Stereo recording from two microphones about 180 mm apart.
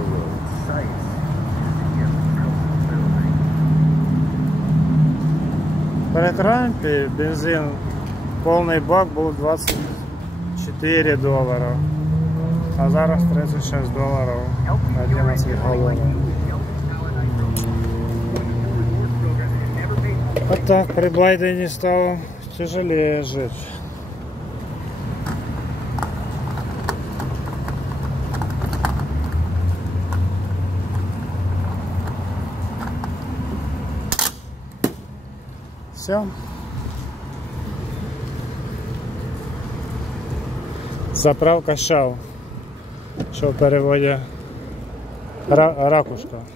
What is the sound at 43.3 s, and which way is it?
Speech, 40° left (ahead or behind).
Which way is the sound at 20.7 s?
40° left (ahead or behind).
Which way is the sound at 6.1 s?
15° left (ahead or behind).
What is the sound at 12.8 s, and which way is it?
Speech, 10° left (ahead or behind).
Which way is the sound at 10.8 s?
15° left (ahead or behind).